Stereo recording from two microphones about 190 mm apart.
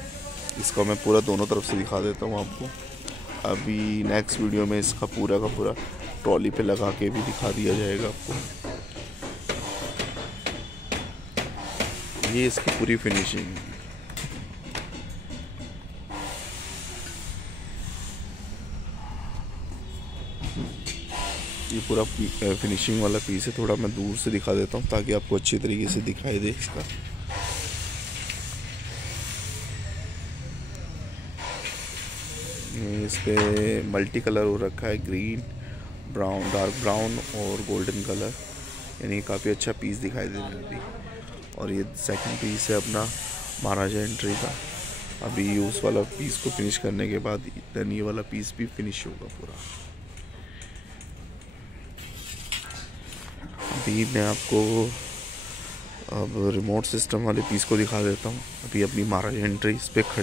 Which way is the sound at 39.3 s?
5° right (ahead or behind).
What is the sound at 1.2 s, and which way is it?
Speech, centre (ahead or behind).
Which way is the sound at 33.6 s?
10° right (ahead or behind).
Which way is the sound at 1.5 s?
10° right (ahead or behind).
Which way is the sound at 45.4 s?
5° right (ahead or behind).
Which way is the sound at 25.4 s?
35° right (ahead or behind).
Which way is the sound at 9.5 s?
65° right (ahead or behind).